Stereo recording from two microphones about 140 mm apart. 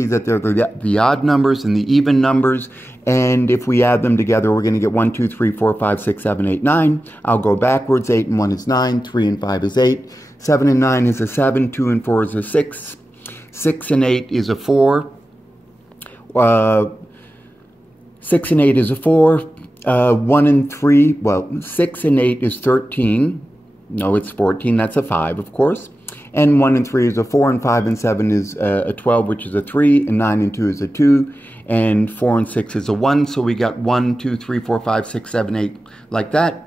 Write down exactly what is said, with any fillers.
that they're the, the odd numbers and the even numbers, and if we add them together, we're going to get one, two, three, four, five, six, seven, eight, nine. I'll go backwards. eight and one is nine, three and five is eight, seven and nine is a seven, two and four is a six, six and eight is a four, uh, six and eight is a four, uh, one and three, well, six and eight is thirteen, no, it's fourteen, that's a five, of course. And one and three is a four, and five and seven is a, a twelve, which is a three, and nine and two is a two, and four and six is a one. So we got one, two, three, four, five, six, seven, eight, like that.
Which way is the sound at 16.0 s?
15° left (ahead or behind).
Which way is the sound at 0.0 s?
20° left (ahead or behind).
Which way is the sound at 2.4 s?
15° left (ahead or behind).